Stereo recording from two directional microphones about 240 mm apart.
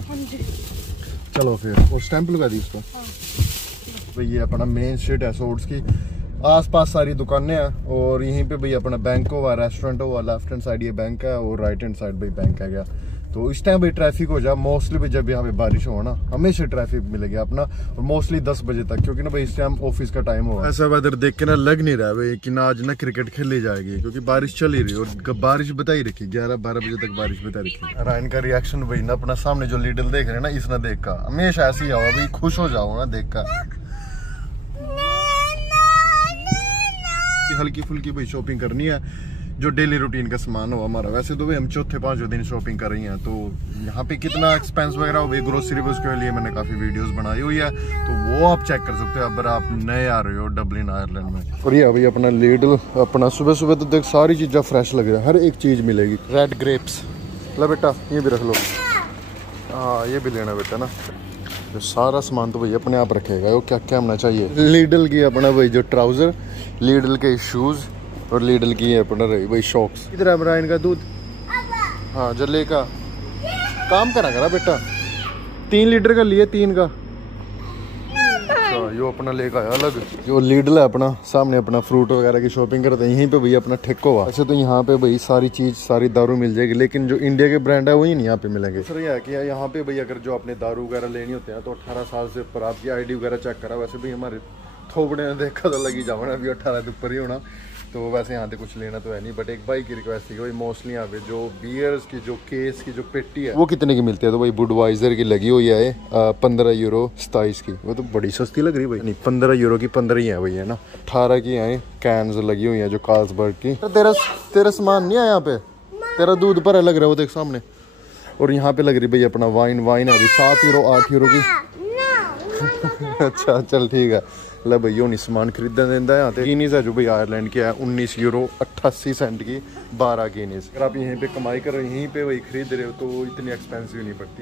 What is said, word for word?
चलो फिर और स्टैंप लगा दी उसको। भाई ये अपना मेन स्ट्रीट है सोर्ट्स की, आसपास सारी दुकानें हैं और यहीं पे भाई अपना बैंक हुआ, रेस्टोरेंट हुआ, लेफ्ट हैंड साइड ये बैंक है और राइट हैंड साइड भाई बैंक है गया। तो इस टाइम भाई ट्रैफिक हो जाए मोस्टली भाई, जब यहाँ पे बारिश हो ना हमेशा ट्रैफिक मिलेगा अपना, और मोस्टली दस बजे तक, क्योंकि ना भाई इस टाइम ऑफिस का टाइम होगा। ऐसा वेदर देख के ना लग नहीं रहा भाई कि ना आज ना क्रिकेट खेली जाएगी, क्योंकि बारिश चल ही रही और बारिश बता ही रखी, ग्यारह बारह बजे तक बारिश बता रखी। रायन का रिएक्शन भाई ना अपना सामने जो लीडल देख रहे हैं ना, इसने देख का हमेशा ऐसे ही आओ भाई, खुश हो जाओ ना देख का। हल्की फुल्की भाई शॉपिंग करनी है, जो डेली रूटीन का सामान हो हमारा। वैसे तो भाई हम चौथे पांचवें दिन शॉपिंग कर रही हैं, तो यहाँ पे कितना एक्सपेंस वगैरह हो भाई ग्रोसरी के लिए मैंने काफी वीडियोस बनाई हुई है, तो वो आप चेक कर सकते हो अगर आप नए आ रहे हो डब्लिन आयरलैंड में। और ये भाई अपना लीडल अपना सुबह सुबह तो देख सारी चीजें फ्रेश लग रही है, हर एक चीज मिलेगी। रेड ग्रेप्स ला बेटा, ये भी रख लो। हाँ ये भी लेना बेटा ना, जो सारा सामान तो भाई अपने आप रखेगा, वो क्या क्या होना चाहिए। लीडल की अपना भाई जो ट्राउजर, लीडल के शूज और लीडल की अपना रही भाई शॉक्स। इधर अमराइन का दूध, हाँ जले का काम करा करा बेटा, तीन लीटर का लिए तीन का। अच्छा यो अपना लेकर आया अलग, जो लीडल है अपना सामने अपना फ्रूट वगैरह की शॉपिंग करते हैं, यहीं पे भाई अपना ठेको हुआ। ऐसे तो यहाँ पे भाई सारी चीज सारी दारू मिल जाएगी, लेकिन जो इंडिया के ब्रांड है वही नहीं यहाँ पे मिलेंगे। सर यह है कि यहाँ पे भाई अगर जो अपने दारू वगैरह लेनी होते हैं तो अठारह साल से ऊपर आपकी आई डी वगैरह चेक करा। वैसे भी हमारे थोपड़े ने देखा तो लगी जाओ अभी अठारह के ऊपर ही होना, तो वैसे यहाँ पे कुछ लेना तो है नहीं। बट एक भाई की रिक्वेस्ट थी भाई मोस्टली यहाँ पे जो बियर्स की जो केस की जो पेटी है वो कितने की मिलती है, तो भाई बुडवाइजर की लगी हुई है पंद्रह यूरो सताइस की, वो तो बड़ी सस्ती लग रही भाई। नहीं पंद्रह यूरो की पंद्रह ही है भाई है ना, अठारह की है कैंस लगी हुई है जो कार्लसबर्ग की। तो तेरा तेरा सामान नहीं है यहाँ पे, तेरा दूध पर लग रहा है वो देख सामने। और यहाँ पे लग रही भाई अपना वाइन, वाइन है अभी सात यूरो आठ यूरो की। अच्छा चल ठीक है, ले भाई यो नहीं सामान खरीदने देता है यहाँ पे। गिनीज है जो भाई आयरलैंड की है उन्नीस यूरो अट्ठासी सेंट की बारह गिनीज। अगर आप यहीं पे कमाई कर रहे हो यहीं पे वही खरीद रहे हो तो इतनी एक्सपेंसिव नहीं पड़ती।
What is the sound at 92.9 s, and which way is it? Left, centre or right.
Speech, centre.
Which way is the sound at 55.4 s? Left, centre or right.
Right.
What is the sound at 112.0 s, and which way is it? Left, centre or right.
Speech, centre.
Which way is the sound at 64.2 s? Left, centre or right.
Centre.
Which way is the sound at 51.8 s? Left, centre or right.
Right.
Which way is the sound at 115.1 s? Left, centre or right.
Centre.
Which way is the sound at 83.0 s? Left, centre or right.
Centre.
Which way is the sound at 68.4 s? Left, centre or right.
Centre.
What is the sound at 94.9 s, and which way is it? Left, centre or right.
Speech, centre.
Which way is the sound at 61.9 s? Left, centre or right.
Centre.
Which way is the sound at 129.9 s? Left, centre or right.
Centre.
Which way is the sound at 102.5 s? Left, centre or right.
Centre.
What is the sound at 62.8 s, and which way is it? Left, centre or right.
Speech, centre.